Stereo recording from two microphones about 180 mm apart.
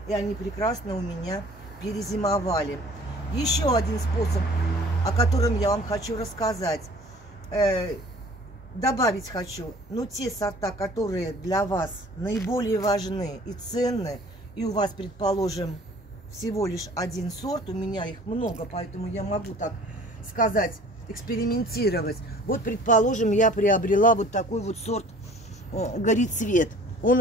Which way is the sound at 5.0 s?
20° left (ahead or behind).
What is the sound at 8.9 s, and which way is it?
Speech, 20° left (ahead or behind).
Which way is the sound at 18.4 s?
40° left (ahead or behind).